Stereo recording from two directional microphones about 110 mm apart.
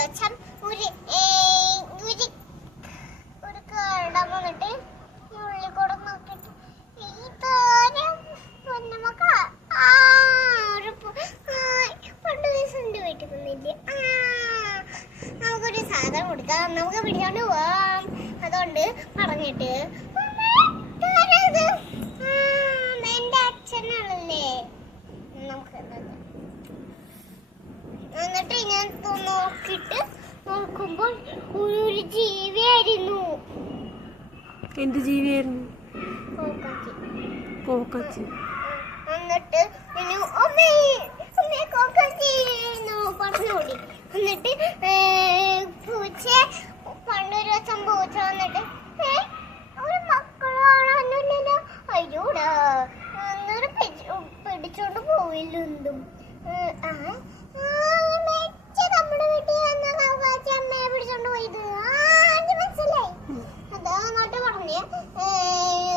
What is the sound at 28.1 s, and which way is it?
A child's voice, 30° right (ahead or behind).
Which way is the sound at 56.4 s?
30° right (ahead or behind).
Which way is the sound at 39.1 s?
30° right (ahead or behind).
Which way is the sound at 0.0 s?
15° right (ahead or behind).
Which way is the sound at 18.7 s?
30° right (ahead or behind).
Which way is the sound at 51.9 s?
35° right (ahead or behind).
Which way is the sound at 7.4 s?
10° right (ahead or behind).